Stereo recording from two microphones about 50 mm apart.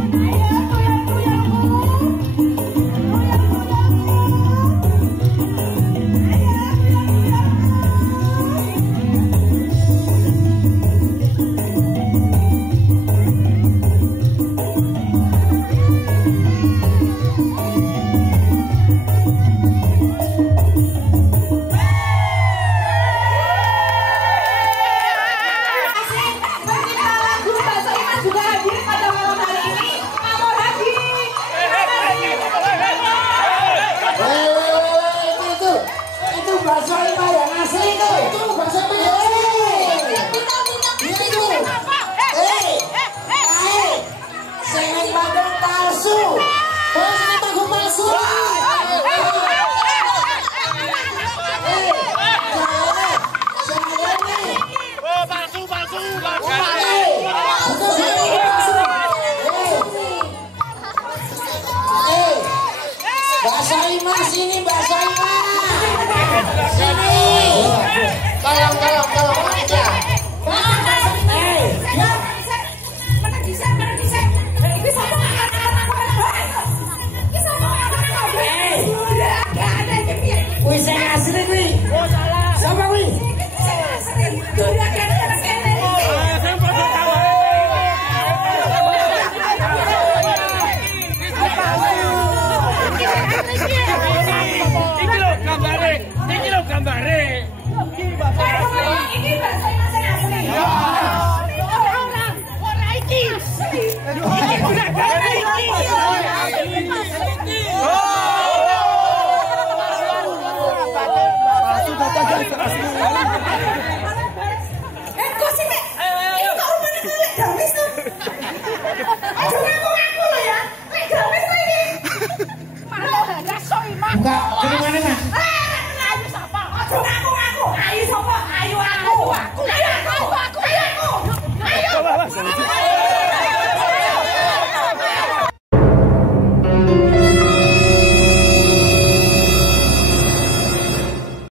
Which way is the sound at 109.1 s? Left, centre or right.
Right.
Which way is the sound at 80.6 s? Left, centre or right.
Left.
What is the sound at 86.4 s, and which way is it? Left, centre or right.
Music, right.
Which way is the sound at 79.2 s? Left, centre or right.
Centre.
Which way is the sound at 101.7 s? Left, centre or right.
Centre.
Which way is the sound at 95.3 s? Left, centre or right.
Right.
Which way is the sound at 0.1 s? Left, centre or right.
Right.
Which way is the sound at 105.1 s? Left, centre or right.
Right.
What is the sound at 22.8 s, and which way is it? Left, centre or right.
Music, right.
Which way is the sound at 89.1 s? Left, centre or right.
Right.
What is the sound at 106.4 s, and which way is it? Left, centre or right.
Music, centre.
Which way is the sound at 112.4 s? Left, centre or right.
Left.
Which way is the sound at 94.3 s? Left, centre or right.
Right.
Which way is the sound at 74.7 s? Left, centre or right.
Left.